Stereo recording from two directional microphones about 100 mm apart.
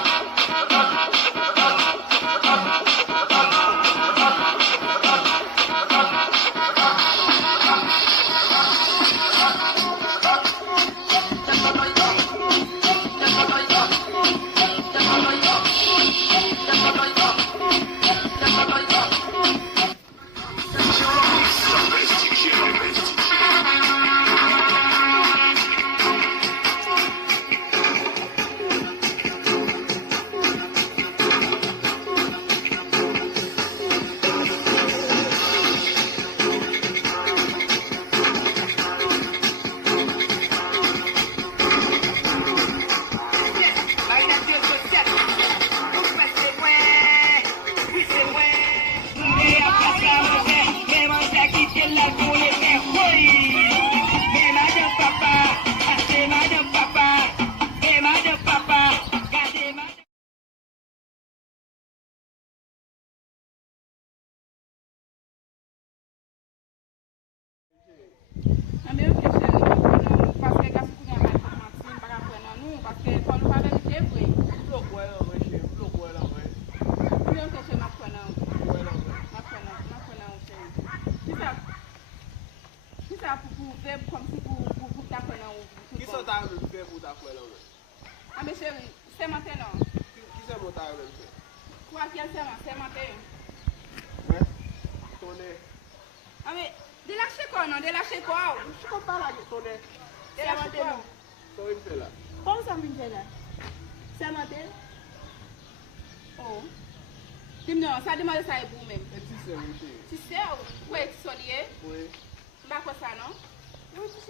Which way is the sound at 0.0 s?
60° left (ahead or behind).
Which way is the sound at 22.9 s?
40° left (ahead or behind).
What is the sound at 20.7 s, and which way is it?
Music, 40° left (ahead or behind).